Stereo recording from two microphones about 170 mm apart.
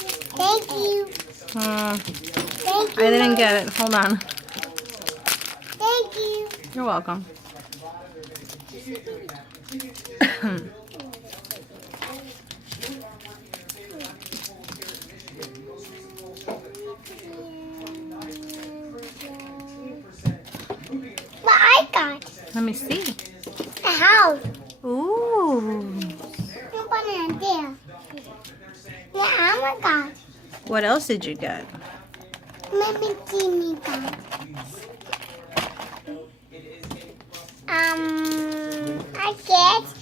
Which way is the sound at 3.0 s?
Centre (ahead or behind).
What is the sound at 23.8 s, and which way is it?
Babbling, 15° left (ahead or behind).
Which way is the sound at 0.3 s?
5° right (ahead or behind).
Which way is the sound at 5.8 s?
20° right (ahead or behind).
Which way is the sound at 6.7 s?
Centre (ahead or behind).